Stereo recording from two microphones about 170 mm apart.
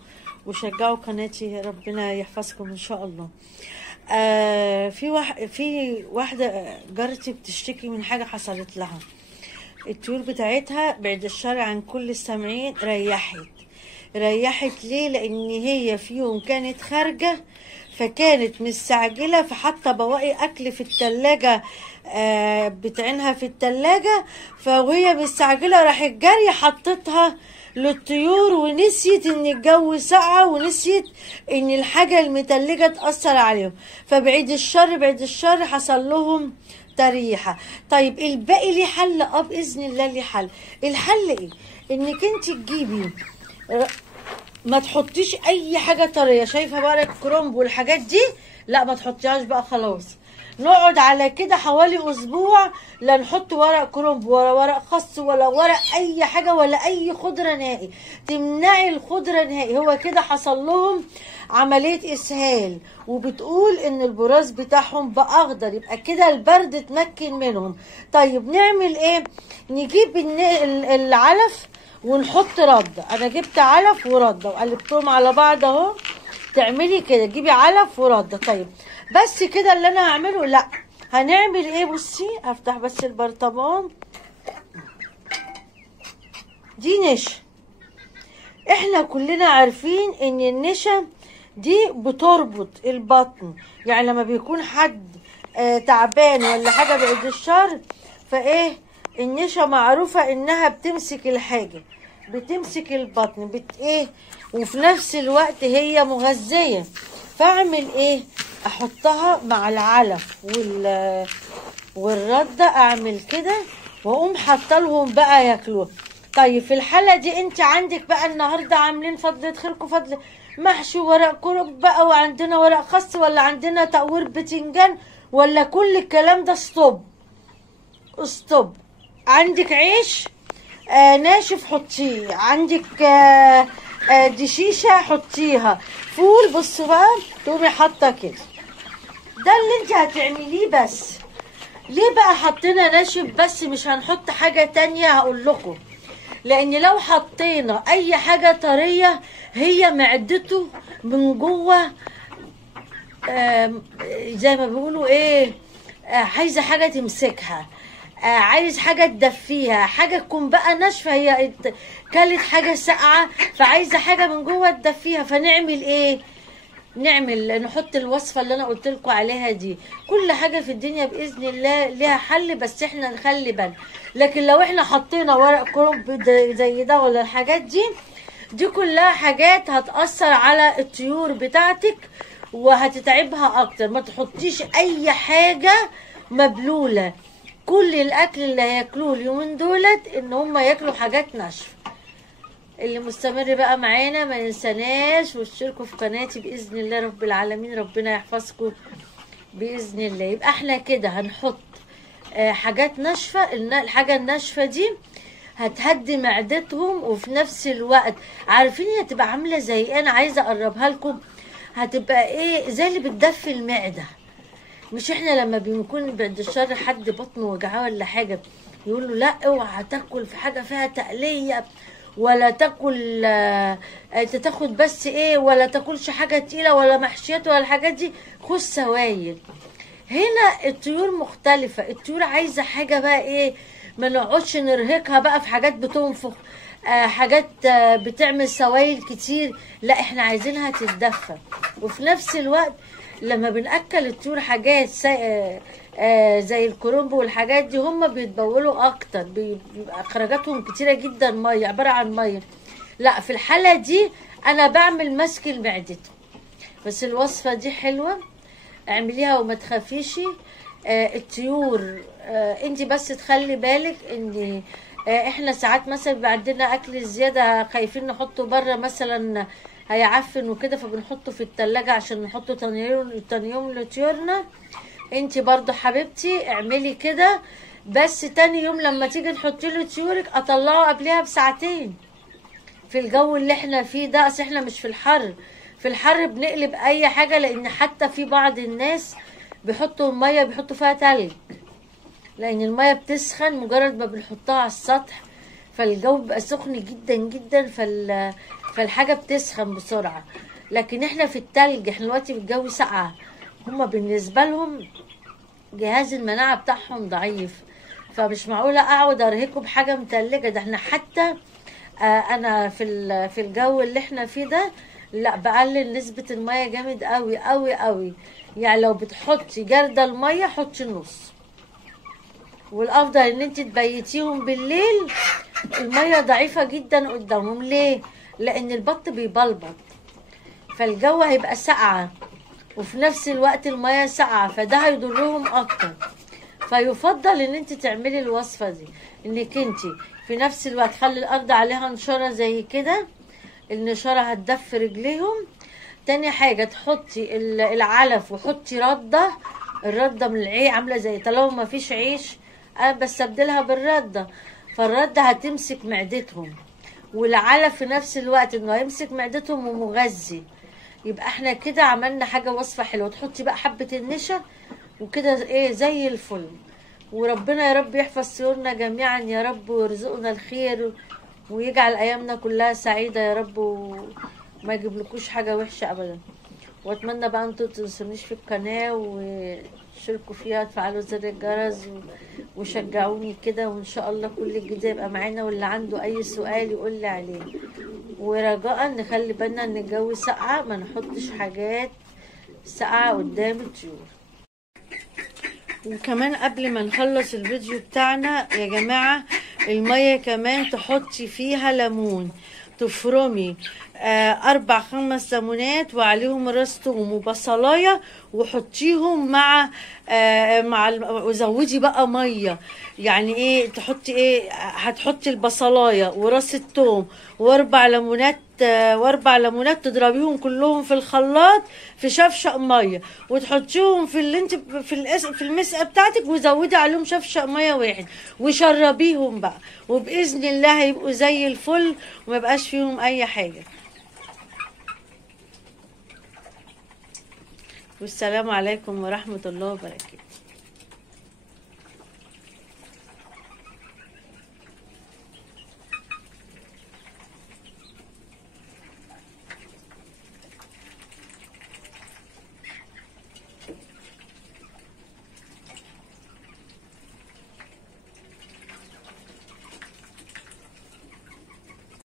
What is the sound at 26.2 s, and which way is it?
A woman's voice, 45° right (ahead or behind).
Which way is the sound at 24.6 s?
45° right (ahead or behind).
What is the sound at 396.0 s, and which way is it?
A woman's voice, centre (ahead or behind).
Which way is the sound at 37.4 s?
50° right (ahead or behind).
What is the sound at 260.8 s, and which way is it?
Speech, 15° right (ahead or behind).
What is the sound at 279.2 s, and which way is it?
A woman's voice, 90° right.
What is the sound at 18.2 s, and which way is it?
Speech, 15° right (ahead or behind).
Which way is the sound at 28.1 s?
5° right (ahead or behind).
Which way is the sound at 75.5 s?
35° right (ahead or behind).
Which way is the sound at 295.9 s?
15° right (ahead or behind).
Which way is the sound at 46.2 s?
10° right (ahead or behind).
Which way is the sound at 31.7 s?
50° right (ahead or behind).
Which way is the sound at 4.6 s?
10° right (ahead or behind).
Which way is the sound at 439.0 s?
5° right (ahead or behind).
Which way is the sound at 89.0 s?
30° right (ahead or behind).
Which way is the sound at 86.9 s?
30° right (ahead or behind).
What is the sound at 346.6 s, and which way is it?
A woman's voice, 15° right (ahead or behind).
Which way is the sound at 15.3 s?
15° right (ahead or behind).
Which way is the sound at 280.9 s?
90° right.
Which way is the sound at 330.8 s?
15° right (ahead or behind).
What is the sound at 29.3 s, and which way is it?
A woman's voice, 45° right (ahead or behind).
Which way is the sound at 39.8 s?
50° right (ahead or behind).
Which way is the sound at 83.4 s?
35° right (ahead or behind).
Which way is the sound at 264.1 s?
15° right (ahead or behind).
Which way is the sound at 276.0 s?
90° right.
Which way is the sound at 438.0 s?
Centre (ahead or behind).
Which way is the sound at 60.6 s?
10° right (ahead or behind).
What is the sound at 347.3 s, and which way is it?
Speech, 90° right.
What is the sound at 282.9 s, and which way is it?
A woman's voice, 90° right.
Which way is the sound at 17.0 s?
50° right (ahead or behind).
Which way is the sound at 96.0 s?
10° right (ahead or behind).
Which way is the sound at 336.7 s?
10° right (ahead or behind).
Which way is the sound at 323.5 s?
10° right (ahead or behind).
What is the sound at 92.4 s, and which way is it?
Speech, 30° right (ahead or behind).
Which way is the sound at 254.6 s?
90° right.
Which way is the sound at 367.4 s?
90° right.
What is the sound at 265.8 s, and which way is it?
Speech, 90° right.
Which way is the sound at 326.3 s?
10° right (ahead or behind).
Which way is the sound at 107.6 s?
20° right (ahead or behind).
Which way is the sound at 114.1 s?
15° right (ahead or behind).